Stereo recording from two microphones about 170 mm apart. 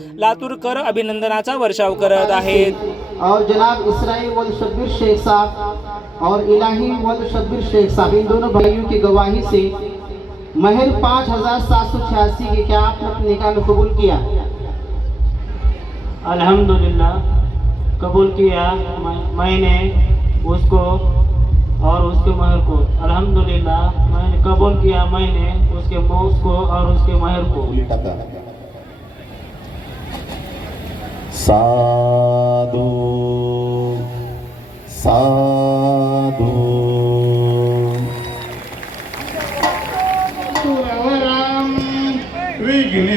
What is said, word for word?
लातूरकर अभिनंदनाचा वर्षाव करत आहेत। और जनाब इसराइल वल शब्बीर शेख साहब और इलाही वल शब्बीर शेख साहब, इन दोनों भाइयों की गवाही से महज पाँच हजार सात सौ छियासी के क्या आपने अपने निकाह में कबूल किया? अल्हम्दुलिल्लाह कबूल किया मैंने उसको और उसके महर को। अल्हम्दुलिल्लाह मैंने कबूल किया मैंने उसके मौस को और उसके महर को। साधु साधु विघ्न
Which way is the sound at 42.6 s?
15° right (ahead or behind).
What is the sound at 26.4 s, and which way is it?
A man's voice, centre (ahead or behind).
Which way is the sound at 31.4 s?
25° right (ahead or behind).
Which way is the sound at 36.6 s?
15° right (ahead or behind).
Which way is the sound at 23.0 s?
Centre (ahead or behind).